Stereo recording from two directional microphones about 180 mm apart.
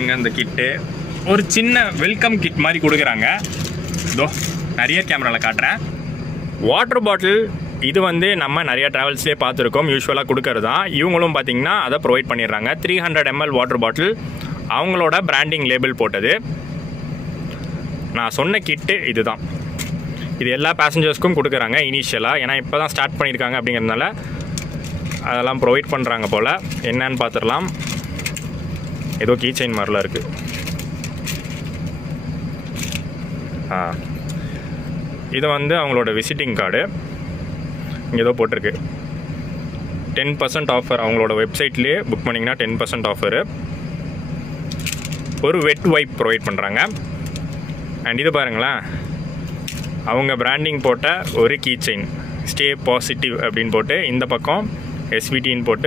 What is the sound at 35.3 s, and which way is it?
Speech, 5° right (ahead or behind).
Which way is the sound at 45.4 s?
Centre (ahead or behind).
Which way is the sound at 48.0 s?
5° right (ahead or behind).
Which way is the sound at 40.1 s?
5° right (ahead or behind).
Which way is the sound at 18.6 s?
5° right (ahead or behind).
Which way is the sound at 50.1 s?
5° right (ahead or behind).